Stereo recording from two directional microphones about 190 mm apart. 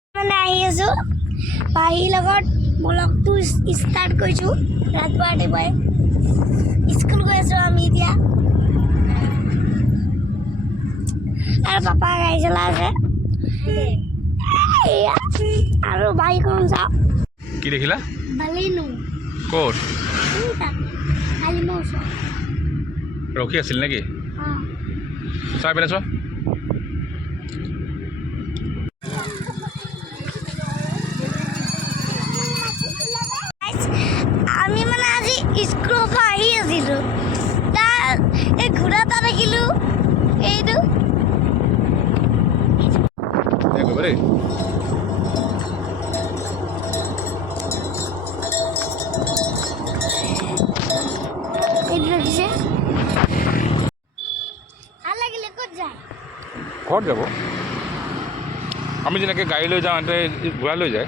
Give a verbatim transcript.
মানে আহি আছো ভাইৰ লগত ব্লগটো ষ্টাৰ্ট কৰিছোঁ ৰাতিপুৱা ৰাতিপুৱাই স্কুল গৈ আছোঁ আমি এতিয়া আৰু পাপা গাড়ী চলাই আছে আৰু বাইকখন চাওঁ কি দেখিলা বালিনো ক'ত ৰখি আছিল নেকি চাই পেলাইছ আমি মানে আজি স্কুলৰ পৰা আহি আছিলোঁ তাৰ এই ঘোঁৰা এটা দেখিলোঁ এইটো দেখিছে ভাল লাগিলে ক'ত যায় ঘৰত যাব আমি যেনেকৈ গাড়ী লৈ যাওঁ ঘোঁৰা লৈ যায়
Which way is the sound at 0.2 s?
10° right (ahead or behind).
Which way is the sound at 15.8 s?
35° right (ahead or behind).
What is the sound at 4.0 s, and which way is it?
Speech, 60° right (ahead or behind).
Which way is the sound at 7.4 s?
20° right (ahead or behind).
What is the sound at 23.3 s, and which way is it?
Speech, centre (ahead or behind).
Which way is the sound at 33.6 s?
5° left (ahead or behind).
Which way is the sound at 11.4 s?
5° right (ahead or behind).